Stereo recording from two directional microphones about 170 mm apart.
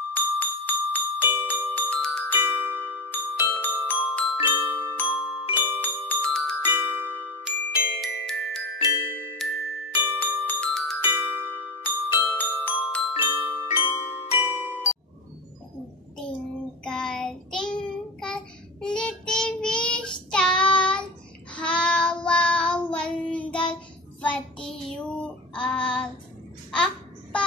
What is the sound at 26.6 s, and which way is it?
Babbling, 5° left (ahead or behind).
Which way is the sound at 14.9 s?
15° left (ahead or behind).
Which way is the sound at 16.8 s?
5° left (ahead or behind).